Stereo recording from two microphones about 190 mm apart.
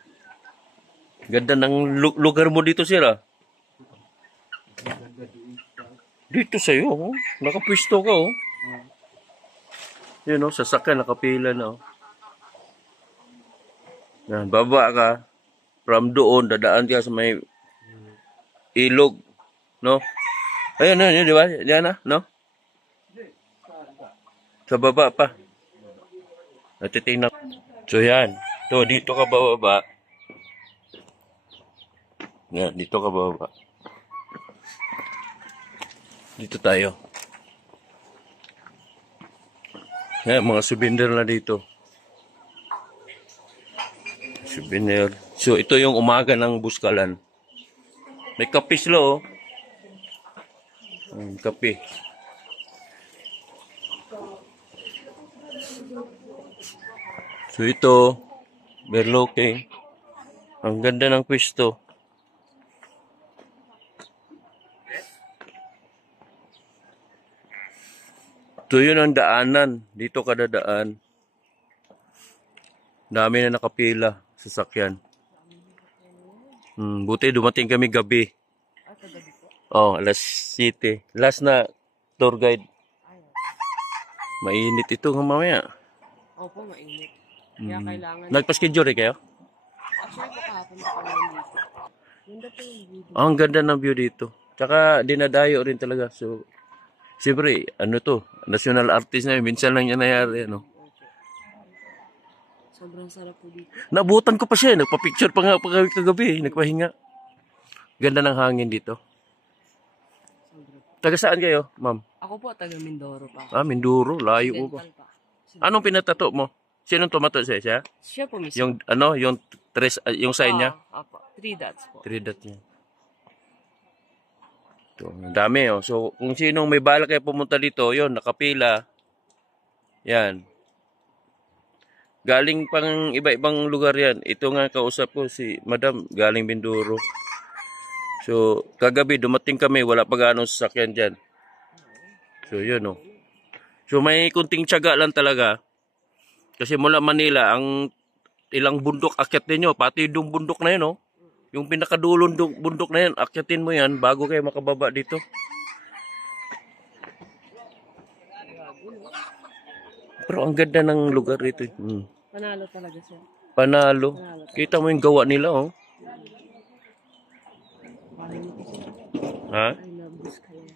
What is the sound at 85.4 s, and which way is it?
Speech, 20° left (ahead or behind).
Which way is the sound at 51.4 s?
10° left (ahead or behind).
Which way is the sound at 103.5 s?
15° left (ahead or behind).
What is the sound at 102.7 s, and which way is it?
Speech, 60° left (ahead or behind).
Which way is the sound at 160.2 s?
5° left (ahead or behind).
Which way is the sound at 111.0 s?
10° left (ahead or behind).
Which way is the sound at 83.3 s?
15° right (ahead or behind).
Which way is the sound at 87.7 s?
70° left (ahead or behind).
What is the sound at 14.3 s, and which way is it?
Speech, 5° left (ahead or behind).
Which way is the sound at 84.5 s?
5° left (ahead or behind).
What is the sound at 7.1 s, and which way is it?
Speech, 15° left (ahead or behind).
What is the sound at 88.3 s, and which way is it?
Speech, 20° left (ahead or behind).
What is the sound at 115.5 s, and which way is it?
Speech, 5° left (ahead or behind).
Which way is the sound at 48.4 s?
15° left (ahead or behind).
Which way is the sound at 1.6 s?
Centre (ahead or behind).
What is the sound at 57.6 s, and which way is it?
Speech, 20° left (ahead or behind).